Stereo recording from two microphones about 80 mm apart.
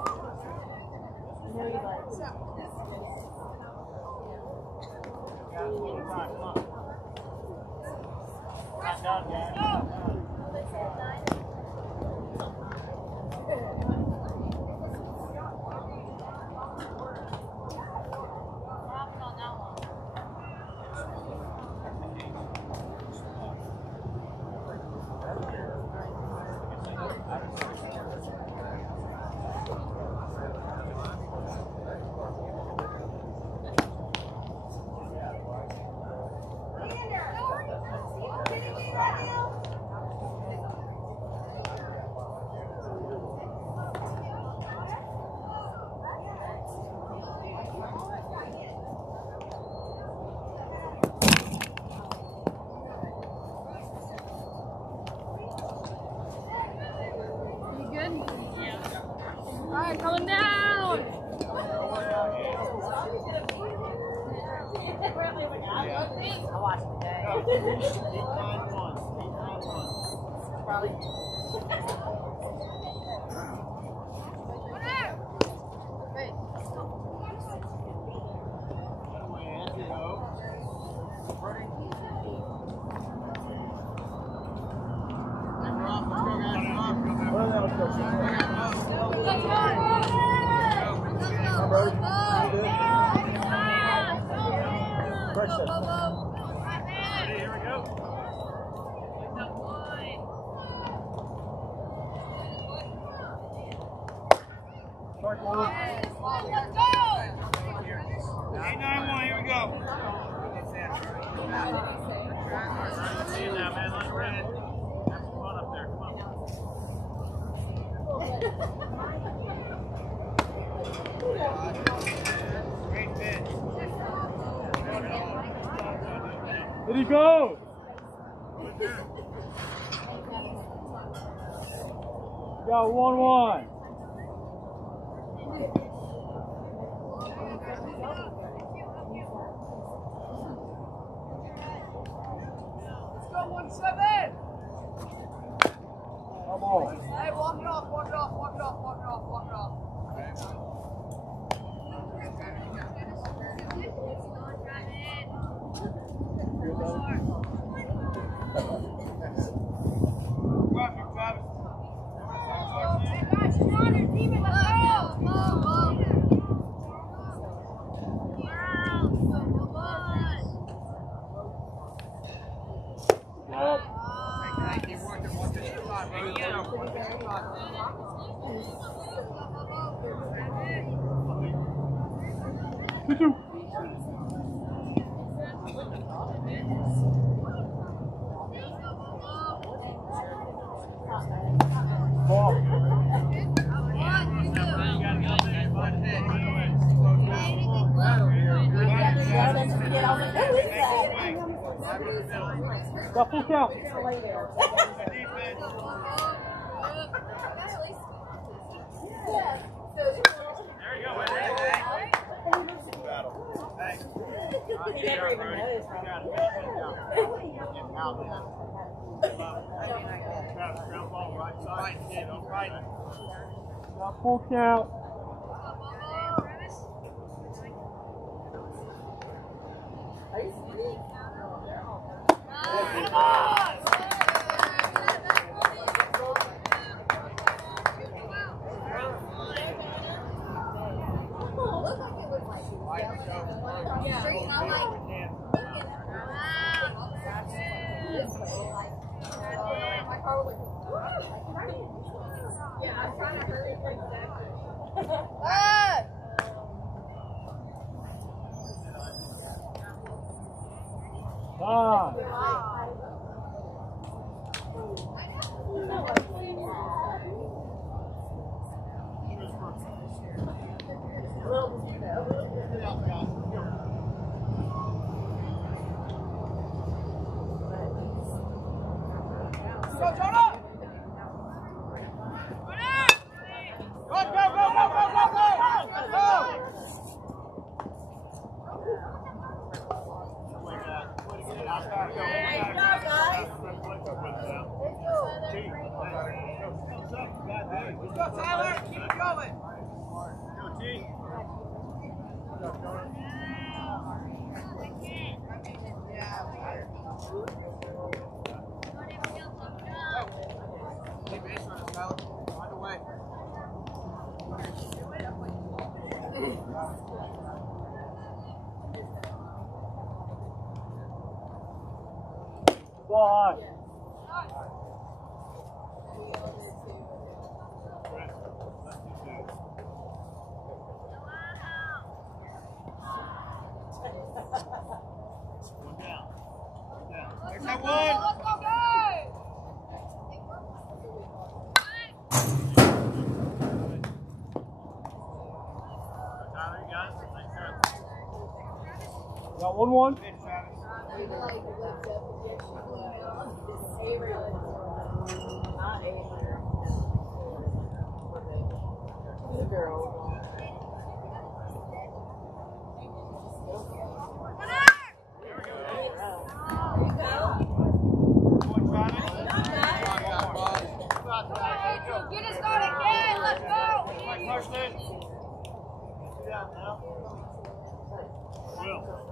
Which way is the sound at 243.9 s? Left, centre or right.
Right.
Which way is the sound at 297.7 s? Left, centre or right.
Centre.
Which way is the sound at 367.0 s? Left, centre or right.
Right.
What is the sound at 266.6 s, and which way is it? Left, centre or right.
Speech, right.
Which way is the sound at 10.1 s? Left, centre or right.
Centre.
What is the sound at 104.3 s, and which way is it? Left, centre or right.
Chop, centre.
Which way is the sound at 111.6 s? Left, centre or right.
Right.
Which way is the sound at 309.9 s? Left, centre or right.
Centre.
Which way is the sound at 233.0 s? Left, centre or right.
Centre.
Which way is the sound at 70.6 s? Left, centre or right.
Right.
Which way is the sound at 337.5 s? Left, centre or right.
Centre.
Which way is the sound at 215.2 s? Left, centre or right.
Right.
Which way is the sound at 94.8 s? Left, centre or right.
Centre.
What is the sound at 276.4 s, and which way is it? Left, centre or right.
Vehicle, centre.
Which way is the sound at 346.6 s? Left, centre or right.
Centre.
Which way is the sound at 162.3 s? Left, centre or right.
Right.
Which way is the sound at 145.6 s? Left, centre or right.
Centre.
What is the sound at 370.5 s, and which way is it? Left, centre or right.
Run, centre.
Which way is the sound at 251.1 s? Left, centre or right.
Right.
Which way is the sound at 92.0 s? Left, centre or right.
Centre.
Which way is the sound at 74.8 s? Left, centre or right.
Centre.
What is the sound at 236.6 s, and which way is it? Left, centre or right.
Clapping, centre.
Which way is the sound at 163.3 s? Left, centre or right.
Centre.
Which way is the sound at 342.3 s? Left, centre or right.
Right.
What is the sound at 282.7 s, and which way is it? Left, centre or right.
Chop, centre.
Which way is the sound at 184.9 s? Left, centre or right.
Centre.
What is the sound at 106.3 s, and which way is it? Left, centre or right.
Vehicle, centre.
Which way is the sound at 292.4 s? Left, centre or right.
Centre.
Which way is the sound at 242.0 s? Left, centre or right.
Right.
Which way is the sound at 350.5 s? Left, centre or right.
Centre.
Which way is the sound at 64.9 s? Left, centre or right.
Right.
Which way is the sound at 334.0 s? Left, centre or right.
Right.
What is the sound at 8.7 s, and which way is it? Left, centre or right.
Speech, centre.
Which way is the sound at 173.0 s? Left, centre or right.
Centre.